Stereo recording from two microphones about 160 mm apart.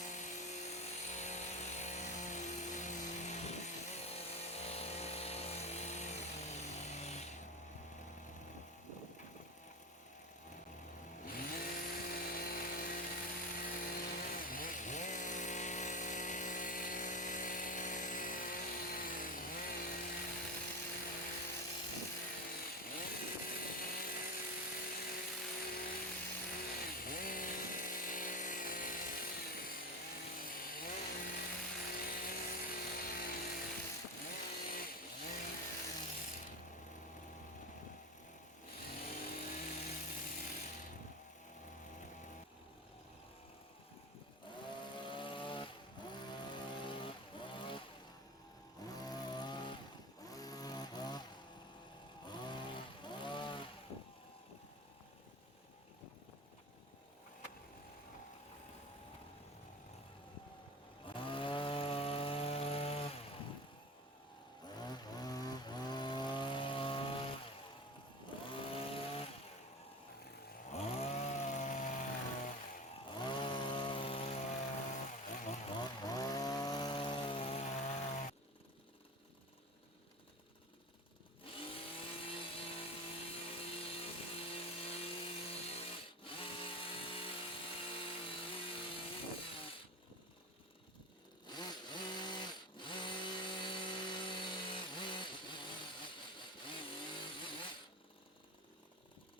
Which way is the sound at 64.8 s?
25° left (ahead or behind).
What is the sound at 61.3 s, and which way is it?
Chainsaw, 30° left (ahead or behind).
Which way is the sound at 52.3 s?
30° left (ahead or behind).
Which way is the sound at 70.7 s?
40° left (ahead or behind).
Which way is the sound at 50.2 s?
20° left (ahead or behind).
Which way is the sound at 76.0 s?
25° left (ahead or behind).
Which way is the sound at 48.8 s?
25° left (ahead or behind).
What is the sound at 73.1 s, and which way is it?
Chainsaw, 30° left (ahead or behind).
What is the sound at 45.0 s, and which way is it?
Vehicle, 30° left (ahead or behind).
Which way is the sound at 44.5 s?
30° left (ahead or behind).